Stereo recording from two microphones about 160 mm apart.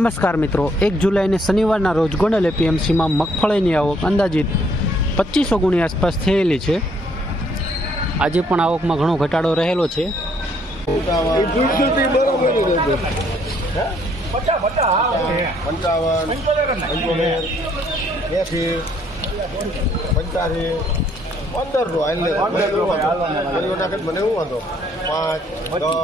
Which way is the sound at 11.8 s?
70° left (ahead or behind).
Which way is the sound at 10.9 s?
20° left (ahead or behind).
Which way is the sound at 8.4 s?
5° right (ahead or behind).